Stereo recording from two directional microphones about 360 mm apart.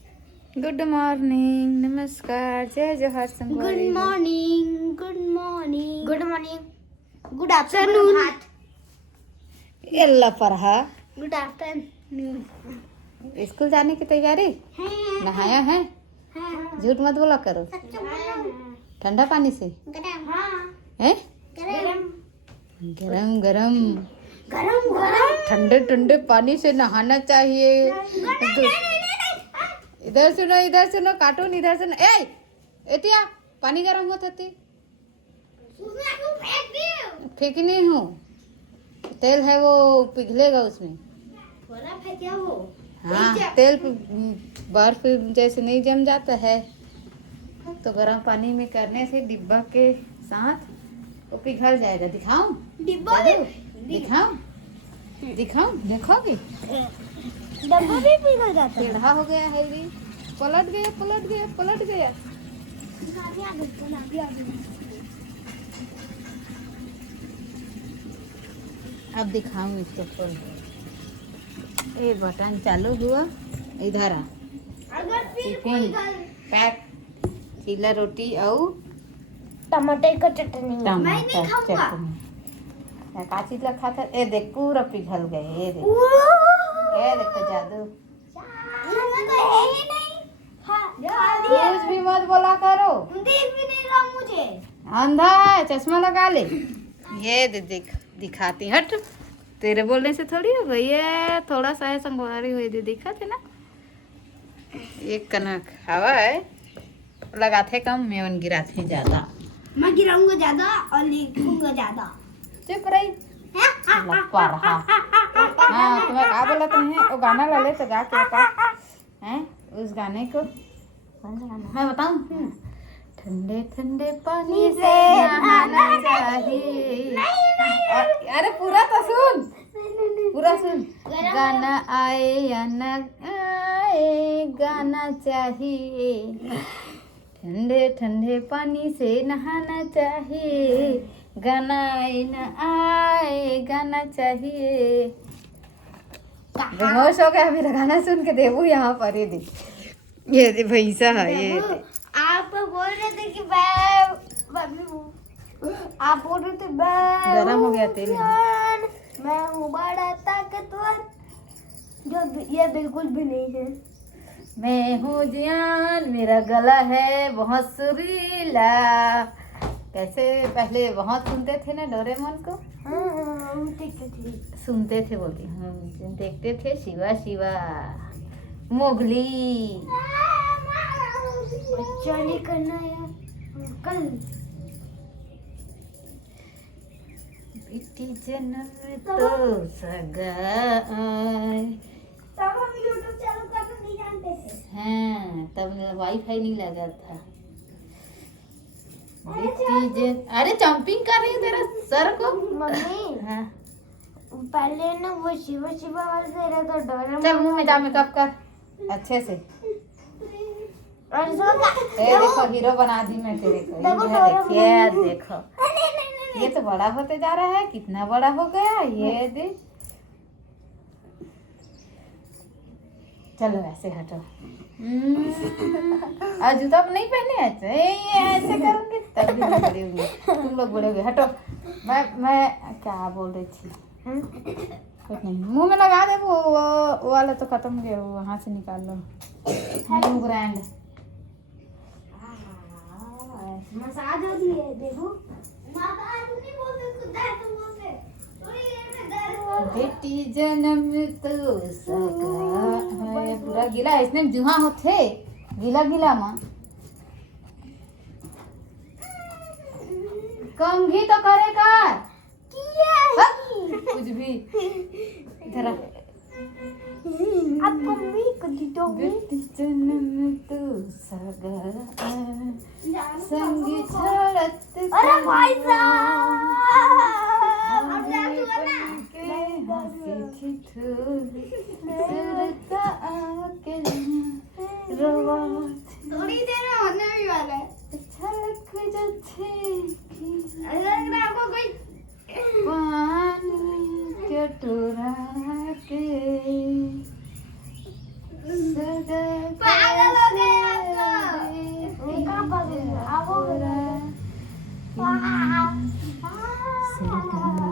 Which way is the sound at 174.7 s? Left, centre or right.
Centre.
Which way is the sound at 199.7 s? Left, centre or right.
Centre.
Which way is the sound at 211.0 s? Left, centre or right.
Centre.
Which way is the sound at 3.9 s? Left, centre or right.
Centre.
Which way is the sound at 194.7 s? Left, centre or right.
Centre.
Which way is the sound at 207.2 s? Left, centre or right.
Centre.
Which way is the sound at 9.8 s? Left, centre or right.
Right.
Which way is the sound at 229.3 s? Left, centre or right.
Centre.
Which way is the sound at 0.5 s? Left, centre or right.
Centre.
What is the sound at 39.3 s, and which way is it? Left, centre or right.
A woman's voice, right.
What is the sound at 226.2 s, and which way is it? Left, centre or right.
A woman's voice, centre.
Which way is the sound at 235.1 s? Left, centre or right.
Centre.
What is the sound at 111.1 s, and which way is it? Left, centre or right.
A child's voice, centre.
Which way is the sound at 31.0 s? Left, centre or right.
Right.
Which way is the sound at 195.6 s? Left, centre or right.
Centre.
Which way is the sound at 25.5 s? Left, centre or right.
Right.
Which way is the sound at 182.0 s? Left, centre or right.
Centre.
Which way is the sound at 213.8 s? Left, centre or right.
Centre.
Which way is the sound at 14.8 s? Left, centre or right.
Centre.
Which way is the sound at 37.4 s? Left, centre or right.
Right.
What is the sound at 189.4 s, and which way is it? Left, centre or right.
A child's voice, centre.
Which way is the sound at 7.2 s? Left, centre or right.
Centre.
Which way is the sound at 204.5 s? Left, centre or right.
Centre.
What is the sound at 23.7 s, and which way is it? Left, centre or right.
A woman's voice, right.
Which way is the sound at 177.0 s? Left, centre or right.
Centre.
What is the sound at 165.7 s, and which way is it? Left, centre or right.
Female singing, centre.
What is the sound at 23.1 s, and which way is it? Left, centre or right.
A child's voice, right.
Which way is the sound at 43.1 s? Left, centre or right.
Right.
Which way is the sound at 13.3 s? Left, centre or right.
Right.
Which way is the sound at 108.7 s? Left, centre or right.
Right.